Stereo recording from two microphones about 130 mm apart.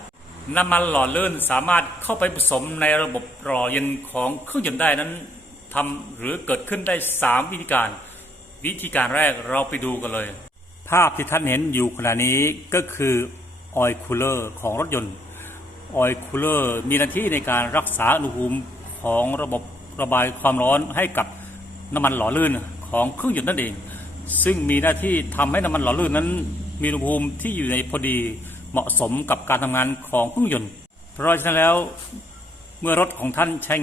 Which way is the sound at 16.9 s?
15° left (ahead or behind).